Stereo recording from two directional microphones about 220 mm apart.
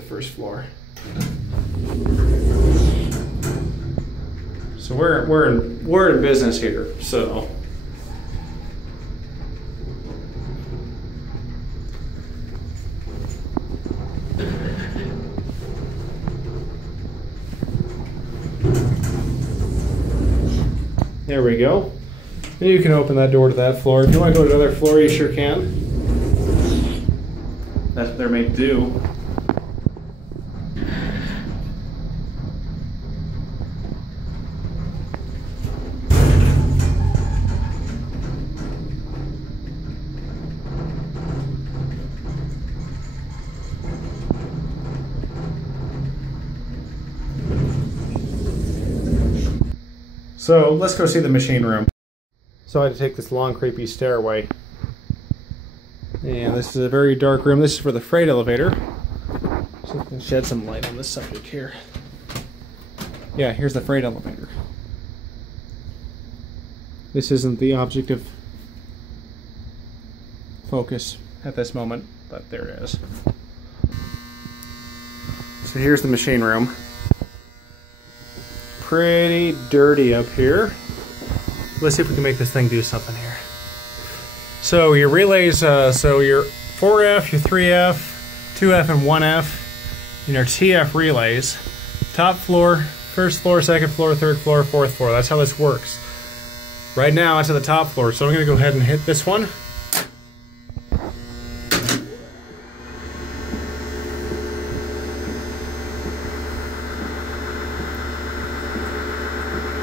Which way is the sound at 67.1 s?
10° right (ahead or behind).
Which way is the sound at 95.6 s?
10° left (ahead or behind).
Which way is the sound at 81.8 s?
10° right (ahead or behind).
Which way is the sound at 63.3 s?
Centre (ahead or behind).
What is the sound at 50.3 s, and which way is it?
Speech, 10° right (ahead or behind).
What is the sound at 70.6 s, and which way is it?
Speech, 15° right (ahead or behind).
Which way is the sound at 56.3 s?
10° right (ahead or behind).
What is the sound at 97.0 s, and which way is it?
Speech, centre (ahead or behind).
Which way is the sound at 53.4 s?
5° right (ahead or behind).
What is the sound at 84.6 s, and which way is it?
Speech, 5° right (ahead or behind).